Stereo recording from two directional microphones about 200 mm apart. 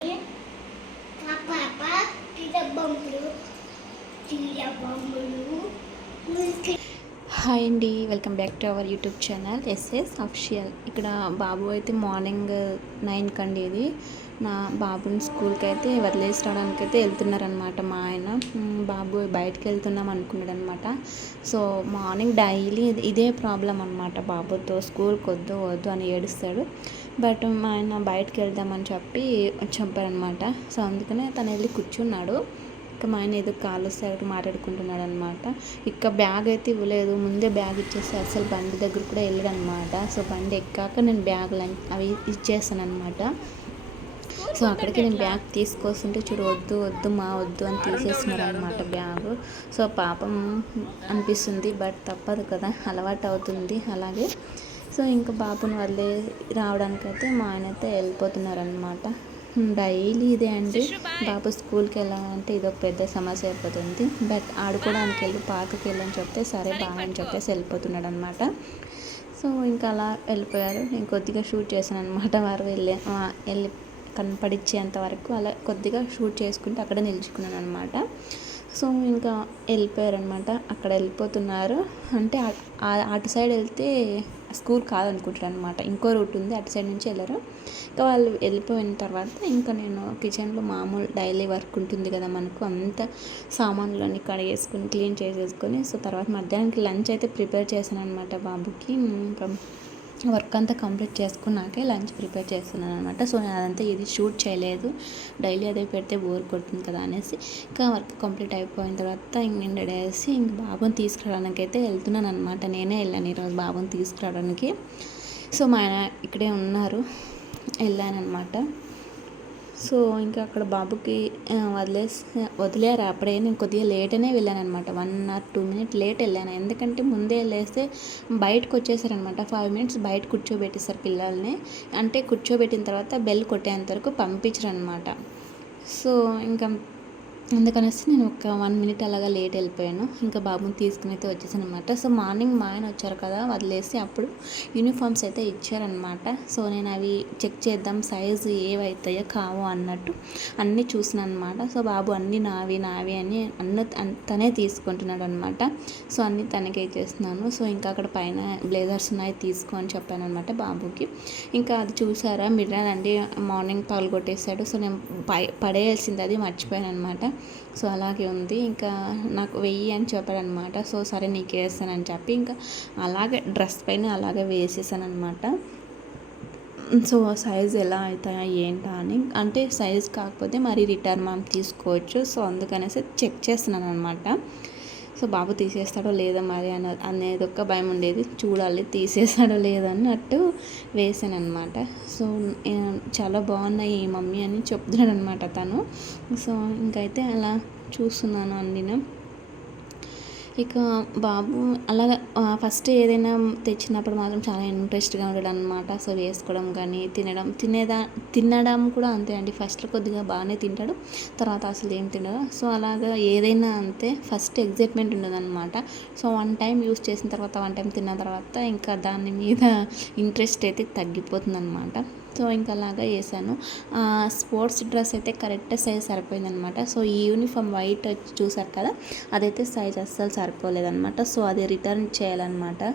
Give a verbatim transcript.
Apa-apa tidak bambu, tidak bambu. Hi అండి, welcome back to our YouTube channel SS official. ఇక్కడ బాబు అయితే morning nine కండి ఇది నా బాబుని స్కూల్కి అయితే వదిలేసి రావడానికి అయితే వెళ్తున్నారనమాట. మా ఆయన బాబు బయటకు వెళ్తున్నాం అనుకున్నాడు అనమాట. సో మార్నింగ్ డైలీ ఇదే ప్రాబ్లం అనమాట, బాబుతో స్కూల్కి వద్దు వద్దు అని ఏడుస్తాడు. బట్ మా ఆయన బయటకు వెళ్దామని చెప్పి చెప్పారనమాట. సో అందుకనే తను వెళ్ళి కూర్చున్నాడు. ఇంకా మా ఆయన ఏదో కాలు వస్తే మాట్లాడుకుంటున్నాడు అనమాట. ఇక బ్యాగ్ అయితే ఇవ్వలేదు, ముందే బ్యాగ్ ఇచ్చేసి అసలు బండి దగ్గర కూడా వెళ్ళాడు అనమాట. సో బండి ఎక్కాక నేను బ్యాగులు అవి ఇచ్చేస్తాను అనమాట. సో అక్కడికి నేను బ్యాగ్ తీసుకొస్తుంటే చూడు వద్దు వద్దు మా వద్దు అని తీసేస్తున్నారు అనమాట బ్యాగు. సో పాపం అనిపిస్తుంది, బట్ తప్పదు కదా, అలవాటు అవుతుంది అలాగే. సో ఇంకా బాబుని వదిలే రావడానికైతే మా ఆయన అయితే వెళ్ళిపోతున్నారనమాట. డైలీ ఇదే అండి, బాబు స్కూల్కి వెళ్ళాలంటే ఇదొక పెద్ద సమస్య అయిపోతుంది. బట్ ఆడుకోవడానికి వెళ్ళి పార్క్కి వెళ్ళని చెప్తే సరే బాగా అని చెప్పేసి వెళ్ళిపోతున్నాడు అనమాట. సో ఇంకా అలా వెళ్ళిపోయారు. నేను కొద్దిగా షూట్ చేశాను అనమాట. వారు వెళ్ళే వెళ్ళి కనపడిచ్చేంత వరకు అలా కొద్దిగా షూట్ చేసుకుంటే అక్కడ నిలుచుకున్నాను అనమాట. సో ఇంకా వెళ్ళిపోయారనమాట. అక్కడ వెళ్ళిపోతున్నారు అంటే అటు సైడ్ వెళ్తే స్కూల్ కాదనుకుంటారు అనమాట, ఇంకో రూట్ ఉంది, అటు సైడ్ నుంచి వెళ్ళారు. ఇంకా వాళ్ళు వెళ్ళిపోయిన తర్వాత ఇంకా నేను కిచెన్లో మామూలు డైలీ వర్క్ ఉంటుంది కదా మనకు, అంత సామాన్లన్నీ కడిగేసుకొని క్లీన్ చేసేసుకొని సో తర్వాత మధ్యాహ్నానికి లంచ్ అయితే ప్రిపేర్ చేశాను అనమాట బాబుకి. ఇంకా వర్క్ అంతా కంప్లీట్ చేసుకున్నాకే లంచ్ ప్రిపేర్ చేస్తున్నాను అనమాట. సో నేను అదంతా ఇది షూట్ చేయలేదు, డైలీ అదే పెడితే బోర్ కొడుతుంది కదా అనేసి. ఇంకా వర్క్ కంప్లీట్ అయిపోయిన తర్వాత ఇంక నేను రెడీ చేసి ఇంక బాబుని తీసుకురావడానికి అయితే వెళ్తున్నాను అనమాట. నేనే వెళ్ళాను ఈరోజు బాబుని తీసుకురావడానికి. సో మా ఆయన ఇక్కడే ఉన్నారు, వెళ్ళాను అనమాట. సో ఇంకా అక్కడ బాబుకి వదిలేసి వదిలేరు అప్పుడే. నేను కొద్దిగా లేట్ అనే వెళ్ళాను అనమాట, one or two minute late వెళ్ళాను. ఎందుకంటే ముందే వెళ్ళేస్తే బయటకు వచ్చేసారనమాట. ఫైవ్ మినిట్స్ బయట కూర్చోబెట్టేస్తారు పిల్లల్ని. అంటే కూర్చోబెట్టిన తర్వాత బెల్ కొట్టేంత వరకు పంపించరు అనమాట. సో ఇంకా అందుకనేసి నేను ఒక వన్ మినిట్ అలాగా లేట్ వెళ్ళిపోయాను. ఇంకా బాబుని తీసుకుని అయితే వచ్చేసాను అనమాట. సో మార్నింగ్ మా ఆయన వచ్చారు కదా వదిలేసి, అప్పుడు యూనిఫామ్స్ అయితే ఇచ్చారనమాట. సో నేను అవి చెక్ చేద్దాం సైజు ఏవైతాయో కావో అన్నట్టు అన్నీ చూసినాను అనమాట. సో బాబు అన్నీ నావి నావి అని అన్న తనే తీసుకుంటున్నాడు అనమాట. సో అన్నీ తనకే ఇచ్చేస్తున్నాను. సో ఇంకా అక్కడ పైన బ్లేజర్స్ ఉన్నాయి తీసుకో అని చెప్పాను అనమాట బాబుకి. ఇంకా అది చూసారా మిర్రర్ అండి, మార్నింగ్ పగలగొట్టేశాడు. సో నేను పై పడేయాల్సింది అది మర్చిపోయాను అనమాట. సో అలాగే ఉంది. ఇంకా నాకు వెయ్యి అని చెప్పాడనమాట. సో సరే నీకు వేస్తానని చెప్పి ఇంకా అలాగే డ్రెస్ పైన అలాగే వేసేసాను అనమాట. సో సైజ్ ఎలా అవుతాయా ఏంటా అని, అంటే సైజ్ కాకపోతే మరి రిటర్న్ మనం తీసుకోవచ్చు. సో అందుకనేసి చెక్ చేస్తున్నాను అనమాట. సో బాబు తీసేస్తాడో లేదో మరి అని అనేది ఒక భయం ఉండేది, చూడాలి తీసేస్తాడో లేదో అన్నట్టు వేసాను అనమాట. సో చాలా బాగున్నాయి మమ్మీ అని చెప్తున్నాడు అనమాట తను. సో ఇంకైతే అలా చూస్తున్నాను అన్నీ. ఇక బాబు అలాగా ఫస్ట్ ఏదైనా తెచ్చినప్పుడు మాత్రం చాలా ఇంట్రెస్ట్గా ఉండడం అనమాట. సో వేసుకోవడం కానీ తినడం తినేదా తినడం కూడా అంతే అండి. ఫస్ట్లో కొద్దిగా బాగానే తింటాడు, తర్వాత అసలు ఏం తినడు. సో అలాగా ఏదైనా అంతే, ఫస్ట్ ఎగ్జైట్మెంట్ ఉండదన్నమాట. సో వన్ టైం యూస్ చేసిన తర్వాత వన్ టైం తిన్న తర్వాత ఇంకా దాని మీద ఇంట్రెస్ట్ అయితే తగ్గిపోతుంది అనమాట. సో ఇంకా అలాగా వేసాను. స్పోర్ట్స్ డ్రెస్ అయితే కరెక్ట్ సైజ్ సరిపోయిందనమాట. సో ఈ యూనిఫామ్ వైట్ చూసారు కదా, అదైతే సైజ్ అస్సలు సరిపోలేదన్నమాట. సో అది రిటర్న్ చేయాలన్నమాట.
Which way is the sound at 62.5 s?
20° right (ahead or behind).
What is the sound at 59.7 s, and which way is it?
A woman's voice, 20° right (ahead or behind).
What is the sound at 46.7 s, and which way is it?
A woman's voice, 15° right (ahead or behind).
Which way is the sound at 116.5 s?
15° right (ahead or behind).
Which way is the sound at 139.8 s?
25° right (ahead or behind).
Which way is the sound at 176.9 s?
20° right (ahead or behind).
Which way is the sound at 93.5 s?
20° right (ahead or behind).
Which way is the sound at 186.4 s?
25° right (ahead or behind).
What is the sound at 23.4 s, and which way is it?
A woman's voice, 25° right (ahead or behind).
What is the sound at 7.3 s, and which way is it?
A woman's voice, 20° right (ahead or behind).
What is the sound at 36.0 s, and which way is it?
A woman's voice, 25° right (ahead or behind).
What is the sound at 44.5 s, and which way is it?
A woman's voice, 25° right (ahead or behind).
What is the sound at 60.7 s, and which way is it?
A woman's voice, 5° left (ahead or behind).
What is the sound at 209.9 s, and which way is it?
A woman's voice, 25° right (ahead or behind).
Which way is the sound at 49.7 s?
15° right (ahead or behind).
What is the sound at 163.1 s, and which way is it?
A woman's voice, 25° right (ahead or behind).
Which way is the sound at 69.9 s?
20° right (ahead or behind).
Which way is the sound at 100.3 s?
25° right (ahead or behind).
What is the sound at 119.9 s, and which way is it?
A woman's voice, 20° right (ahead or behind).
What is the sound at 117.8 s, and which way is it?
A woman's voice, 25° right (ahead or behind).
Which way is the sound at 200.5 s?
30° right (ahead or behind).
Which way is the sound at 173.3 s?
35° right (ahead or behind).